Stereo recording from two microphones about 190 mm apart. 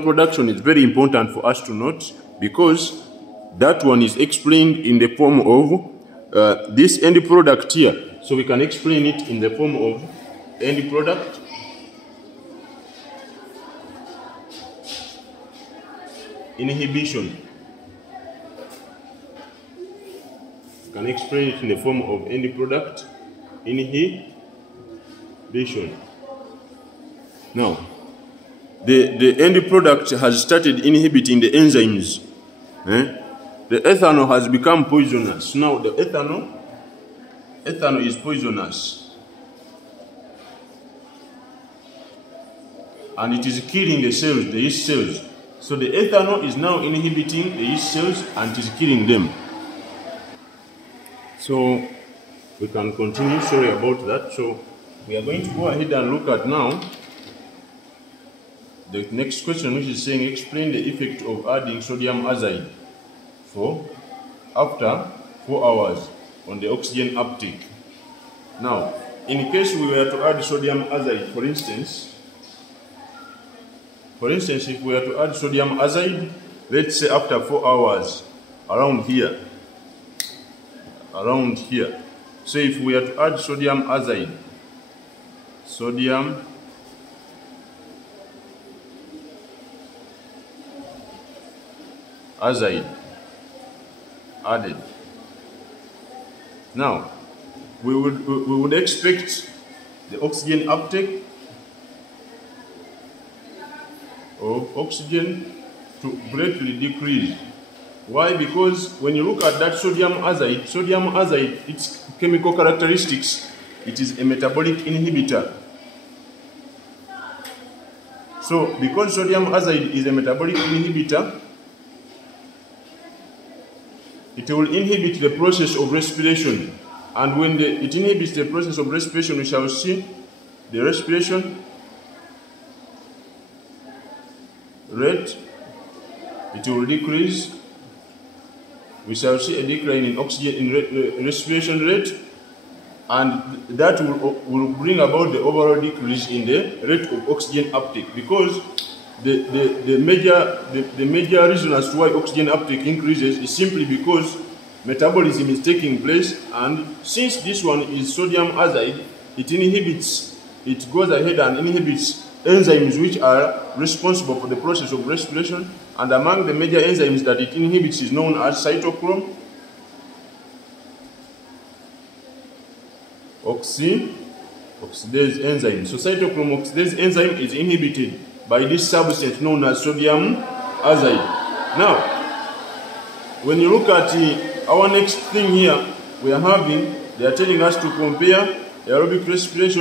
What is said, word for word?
Production is very important for us to note because that one is explained in the form of uh, this end product here. So we can explain it in the form of end product inhibition. We can explain it in the form of end product inhibition. Now, the, the end product has started inhibiting the enzymes. Eh? The ethanol has become poisonous. Now the ethanol, ethanol is poisonous. And it is killing the cells, the yeast cells. So the ethanol is now inhibiting the yeast cells and it is killing them. So we can continue, sorry about that. So we are going to go ahead and look at now the next question, which is saying explain the effect of adding sodium azide for after four hours on the oxygen uptake. Now, in case we were to add sodium azide, for instance, for instance, if we were to add sodium azide, let's say after four hours, around here, around here. So if we were to add sodium azide, sodium azide added. Now, we would we would expect the oxygen uptake of oxygen to greatly decrease. Why? Because when you look at that sodium azide, sodium azide, its chemical characteristics, it is a metabolic inhibitor. So, because sodium azide is a metabolic inhibitor, it will inhibit the process of respiration. And when the, it inhibits the process of respiration, we shall see the respiration rate, it will decrease. We shall see a decline in oxygen in re, respiration rate, and that will, will bring about the overall decrease in the rate of oxygen uptake, because the, the, the, major, the, the major reason as to why oxygen uptake increases is simply because metabolism is taking place, and since this one is sodium azide, it inhibits, it goes ahead and inhibits enzymes which are responsible for the process of respiration, and among the major enzymes that it inhibits is known as cytochrome, oxy, oxidase enzyme. So cytochrome oxidase enzyme is inhibited by this substance known as sodium azide. Now, when you look at uh, our next thing here, we are having, they are telling us to compare aerobic respiration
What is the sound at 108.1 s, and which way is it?
A man's voice, 25° right (ahead or behind).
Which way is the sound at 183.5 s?
30° right (ahead or behind).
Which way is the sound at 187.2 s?
25° right (ahead or behind).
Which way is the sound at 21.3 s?
55° right (ahead or behind).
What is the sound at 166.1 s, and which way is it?
A man's voice, 20° right (ahead or behind).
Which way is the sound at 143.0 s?
25° right (ahead or behind).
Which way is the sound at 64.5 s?
30° right (ahead or behind).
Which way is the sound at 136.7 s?
20° right (ahead or behind).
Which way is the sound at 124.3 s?
20° right (ahead or behind).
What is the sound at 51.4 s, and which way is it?
A man's voice, 35° right (ahead or behind).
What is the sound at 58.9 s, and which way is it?
A man's voice, 25° right (ahead or behind).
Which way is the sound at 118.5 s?
15° right (ahead or behind).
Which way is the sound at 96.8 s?
10° right (ahead or behind).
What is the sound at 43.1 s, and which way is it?
A man's voice, 15° right (ahead or behind).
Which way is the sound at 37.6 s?
15° right (ahead or behind).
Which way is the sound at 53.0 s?
50° right (ahead or behind).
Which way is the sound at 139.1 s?
20° right (ahead or behind).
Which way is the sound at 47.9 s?
25° right (ahead or behind).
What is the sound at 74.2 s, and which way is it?
A man's voice, 35° right (ahead or behind).